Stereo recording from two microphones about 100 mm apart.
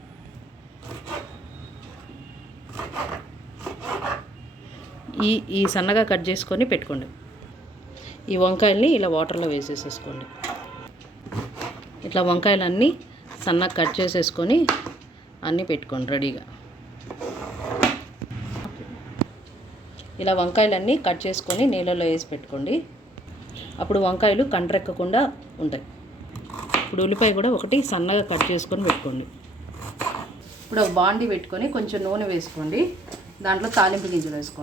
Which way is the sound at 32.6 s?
25° right (ahead or behind).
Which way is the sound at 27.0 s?
90° left.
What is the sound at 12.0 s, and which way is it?
Speech, 65° left (ahead or behind).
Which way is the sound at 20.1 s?
90° left.